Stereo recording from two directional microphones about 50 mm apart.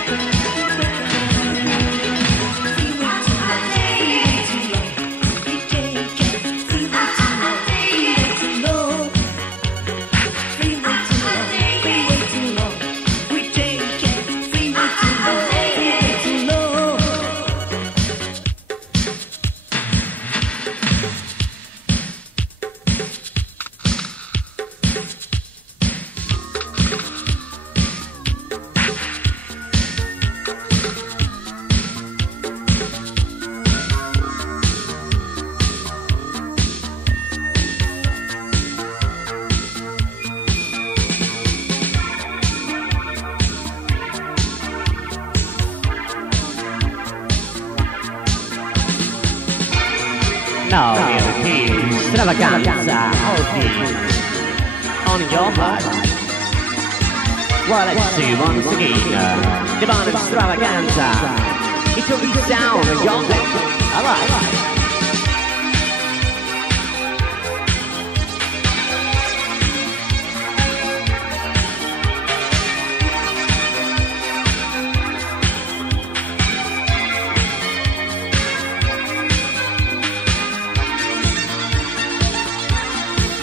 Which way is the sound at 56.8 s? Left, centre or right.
Left.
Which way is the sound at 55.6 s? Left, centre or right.
Left.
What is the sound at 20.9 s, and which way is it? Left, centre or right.
Music, left.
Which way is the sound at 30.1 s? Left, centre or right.
Left.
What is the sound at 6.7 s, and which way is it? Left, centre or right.
Music, left.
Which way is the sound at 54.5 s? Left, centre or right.
Left.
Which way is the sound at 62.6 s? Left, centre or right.
Left.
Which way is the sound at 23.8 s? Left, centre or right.
Centre.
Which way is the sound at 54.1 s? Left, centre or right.
Centre.